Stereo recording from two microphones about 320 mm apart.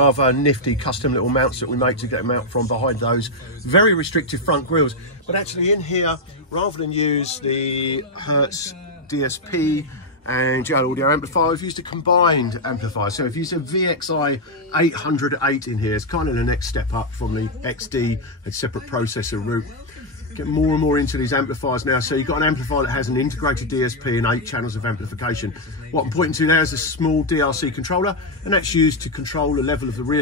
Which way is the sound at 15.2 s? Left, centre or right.
Left.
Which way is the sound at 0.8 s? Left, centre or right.
Centre.